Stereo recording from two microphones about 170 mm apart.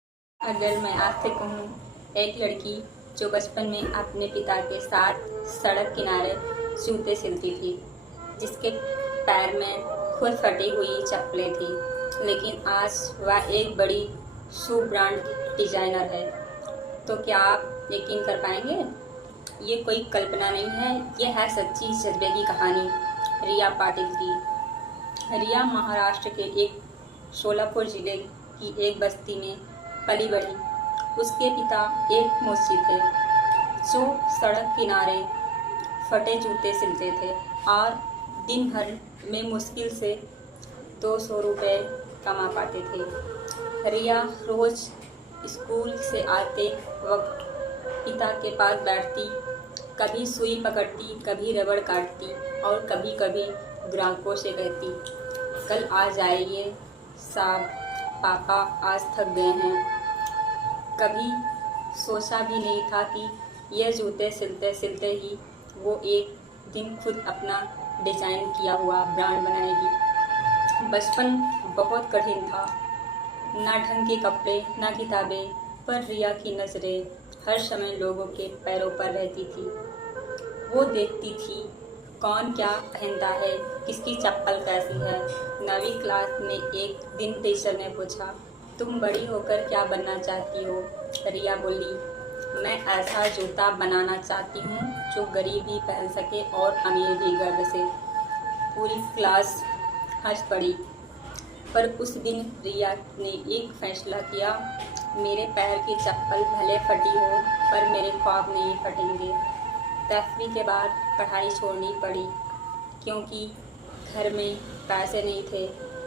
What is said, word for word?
अगर मैं आपसे कहूँ, एक लड़की जो बचपन में अपने पिता के साथ सड़क किनारे जूते सिलती थी, जिसके पैर में खुद फटी हुई चप्पलें थी, लेकिन आज वह एक बड़ी शू ब्रांड डिजाइनर है, तो क्या आप यकीन कर पाएंगे? ये कोई कल्पना नहीं है, ये है सच्ची जज्बे की कहानी रिया पाटिल की। रिया महाराष्ट्र के एक सोलापुर ज़िले की एक बस्ती में पली बढ़ी। उसके पिता एक मुंशी थे जो सड़क किनारे फटे जूते सिलते थे और दिन भर में मुश्किल से दो सौ रुपये कमा पाते थे। रिया रोज़ स्कूल से आते वक्त पिता के पास बैठती, कभी सुई पकड़ती, कभी रबड़ काटती और कभी कभी ग्राहकों से कहती, कल आ जाइए साहब, पापा आज थक गए हैं। कभी सोचा भी नहीं था कि यह जूते सिलते सिलते ही वो एक दिन खुद अपना डिज़ाइन किया हुआ ब्रांड बनाएगी। बचपन बहुत कठिन था, ना ढंग के कपड़े ना किताबें, पर रिया की नज़रें हर समय लोगों के पैरों पर रहती थी। वो देखती थी कौन क्या पहनता है, किसकी चप्पल कैसी है। नवीं क्लास में एक दिन टीचर ने पूछा, तुम बड़ी होकर क्या बनना चाहती हो? रिया बोली, मैं ऐसा जूता बनाना चाहती हूँ जो गरीब भी पहन सके और अमीर भी गर्व से। पूरी क्लास हंस पड़ी, पर उस दिन रिया ने एक फैसला किया, मेरे पैर की चप्पल भले फटी हो पर मेरे ख्वाब नहीं फटेंगे। दसवीं के बाद पढ़ाई छोड़नी पड़ी क्योंकि घर में पैसे नहीं थे।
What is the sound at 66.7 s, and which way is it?
A woman's voice, 20° left (ahead or behind).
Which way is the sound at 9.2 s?
20° left (ahead or behind).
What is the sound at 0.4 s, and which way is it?
A woman's voice, 20° left (ahead or behind).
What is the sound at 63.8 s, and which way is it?
A woman's voice, 20° left (ahead or behind).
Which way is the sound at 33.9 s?
20° left (ahead or behind).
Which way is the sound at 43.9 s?
20° left (ahead or behind).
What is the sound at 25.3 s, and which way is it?
A woman's voice, 20° left (ahead or behind).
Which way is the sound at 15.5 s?
20° left (ahead or behind).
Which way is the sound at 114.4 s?
20° left (ahead or behind).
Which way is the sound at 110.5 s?
25° left (ahead or behind).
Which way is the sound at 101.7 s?
20° left (ahead or behind).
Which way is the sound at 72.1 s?
25° left (ahead or behind).